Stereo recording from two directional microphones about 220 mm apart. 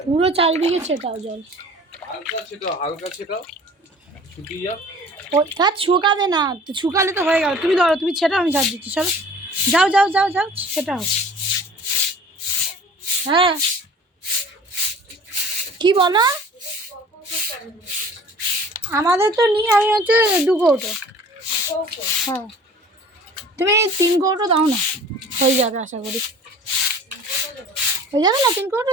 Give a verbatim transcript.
পুরো চারিদিকে ছেটাও জল, হালকা ছেটাও, হালকা ছেটাও, শুকিয়ে যাও। অর্থাৎ শুকাবে না, শুকালে তো হয়ে গেল। তুমি ধরো, তুমি ছেটাও, আমি ঝাড় দিচ্ছি। চলো যাও যাও যাও যাও ছেটাও। হ্যাঁ কি বলো? আমাদের তো নিয়ে আমি হচ্ছে দু কৌটো। হ্যাঁ তুমি তিন কৌটো দাও না, হয়ে যাবে আশা করি। হয়ে যাবে না তিন কৌটো?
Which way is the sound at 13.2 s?
25° right (ahead or behind).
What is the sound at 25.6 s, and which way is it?
Speech, 30° right (ahead or behind).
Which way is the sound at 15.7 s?
20° right (ahead or behind).